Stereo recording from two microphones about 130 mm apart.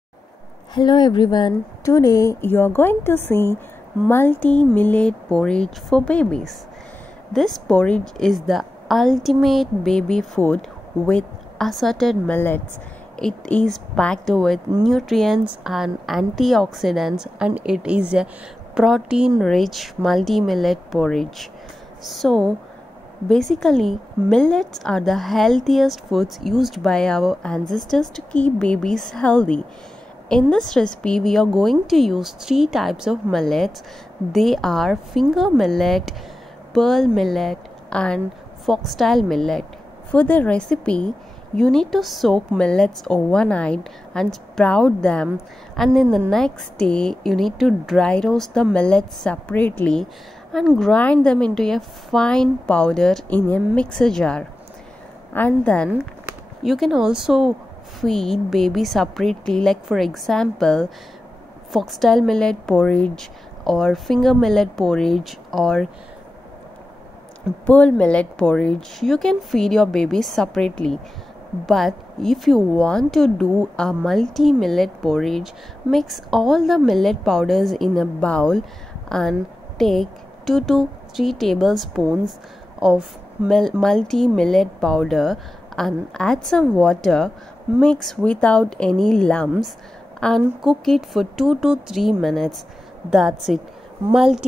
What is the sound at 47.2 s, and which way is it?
A woman's voice, centre (ahead or behind).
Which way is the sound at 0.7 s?
35° left (ahead or behind).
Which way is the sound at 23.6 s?
Centre (ahead or behind).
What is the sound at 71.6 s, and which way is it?
Speech, centre (ahead or behind).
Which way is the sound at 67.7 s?
10° left (ahead or behind).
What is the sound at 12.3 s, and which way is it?
A woman's voice, 15° left (ahead or behind).